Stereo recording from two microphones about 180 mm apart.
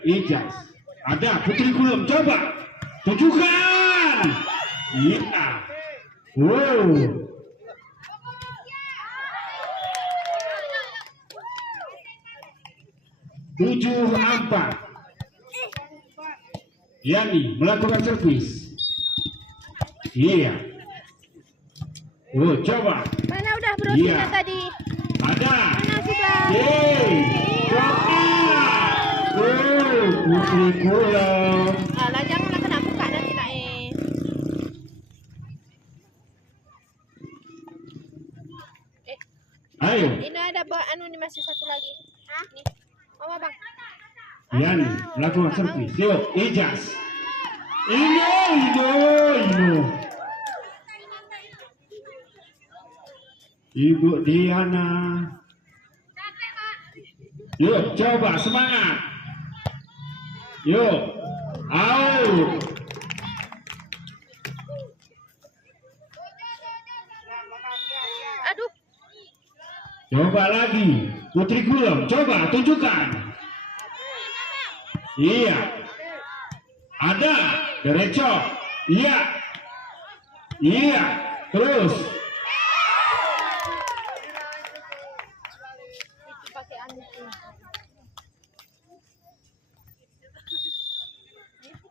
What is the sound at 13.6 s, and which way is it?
A child's voice, 30° left (ahead or behind).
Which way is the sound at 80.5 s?
35° left (ahead or behind).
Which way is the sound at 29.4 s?
35° left (ahead or behind).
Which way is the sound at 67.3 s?
40° right (ahead or behind).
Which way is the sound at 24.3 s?
Centre (ahead or behind).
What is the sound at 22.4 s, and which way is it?
A man's voice, 35° left (ahead or behind).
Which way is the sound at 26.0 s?
45° left (ahead or behind).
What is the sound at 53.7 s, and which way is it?
Speech, 35° left (ahead or behind).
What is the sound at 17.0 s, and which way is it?
A man's voice, 30° left (ahead or behind).